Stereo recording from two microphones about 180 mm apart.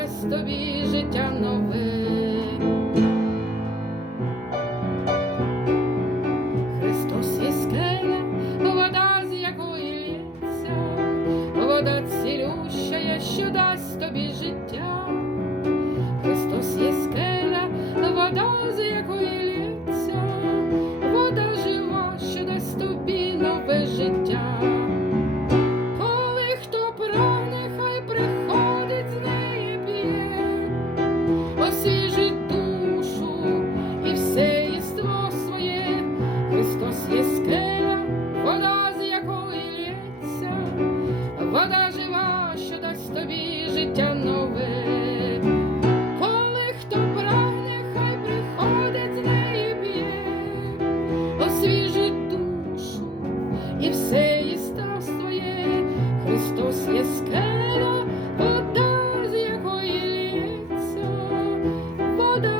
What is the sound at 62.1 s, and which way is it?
Music, 25° right (ahead or behind).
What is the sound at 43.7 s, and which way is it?
Music, 25° right (ahead or behind).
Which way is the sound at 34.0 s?
25° right (ahead or behind).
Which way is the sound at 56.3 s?
25° right (ahead or behind).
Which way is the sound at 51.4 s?
25° right (ahead or behind).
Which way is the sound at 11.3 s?
25° right (ahead or behind).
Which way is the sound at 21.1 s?
25° right (ahead or behind).